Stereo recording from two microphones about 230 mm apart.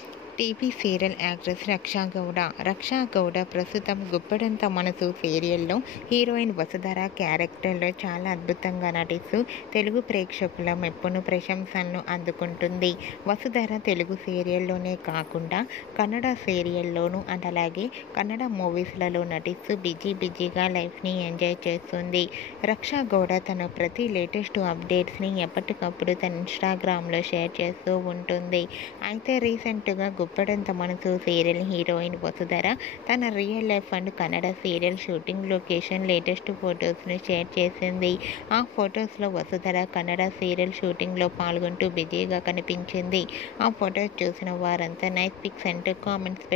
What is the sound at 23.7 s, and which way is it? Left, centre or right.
Speech, left.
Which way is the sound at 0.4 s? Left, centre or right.
Left.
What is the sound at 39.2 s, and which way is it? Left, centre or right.
Speech, left.